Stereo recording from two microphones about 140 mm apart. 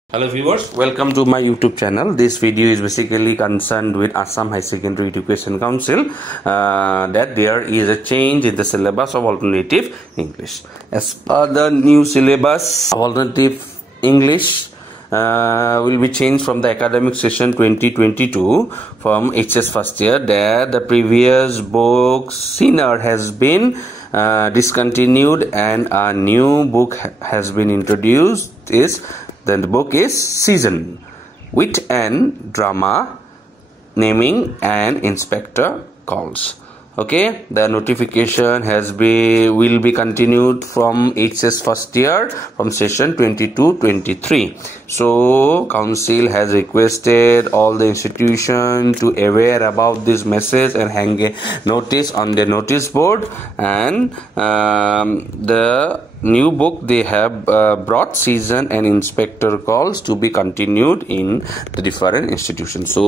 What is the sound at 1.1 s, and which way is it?
A man's voice, 35° left (ahead or behind).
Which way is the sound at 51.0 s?
30° left (ahead or behind).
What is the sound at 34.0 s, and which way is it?
Speech, 10° left (ahead or behind).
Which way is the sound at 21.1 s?
5° left (ahead or behind).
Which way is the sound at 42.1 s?
20° left (ahead or behind).